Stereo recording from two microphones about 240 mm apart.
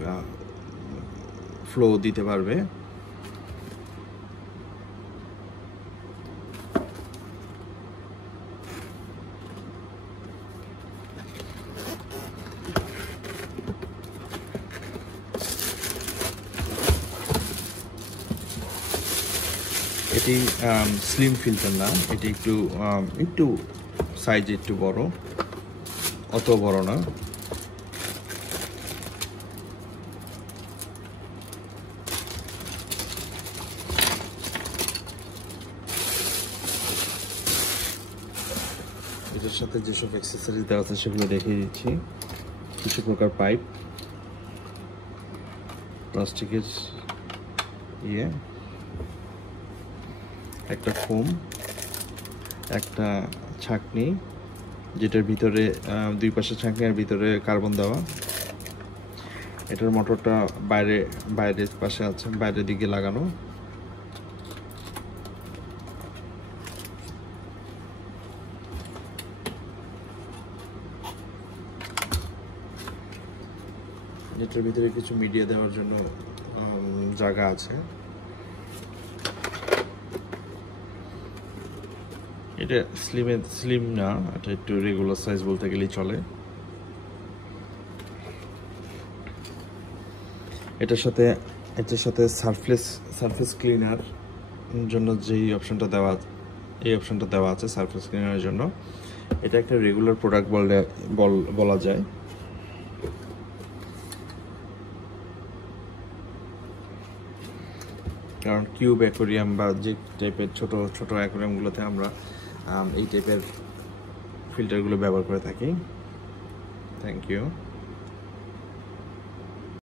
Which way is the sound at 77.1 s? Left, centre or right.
Centre.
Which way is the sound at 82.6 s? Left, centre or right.
Centre.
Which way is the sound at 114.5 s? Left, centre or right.
Centre.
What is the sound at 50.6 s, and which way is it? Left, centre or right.
Speech, centre.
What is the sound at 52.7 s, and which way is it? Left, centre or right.
Speech, centre.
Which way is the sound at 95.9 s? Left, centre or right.
Centre.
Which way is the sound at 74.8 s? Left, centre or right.
Centre.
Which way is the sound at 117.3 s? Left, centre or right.
Centre.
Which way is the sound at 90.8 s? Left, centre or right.
Centre.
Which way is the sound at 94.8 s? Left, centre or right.
Centre.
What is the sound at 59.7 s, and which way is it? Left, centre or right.
Speech, centre.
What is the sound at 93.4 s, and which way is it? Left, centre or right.
Speech, centre.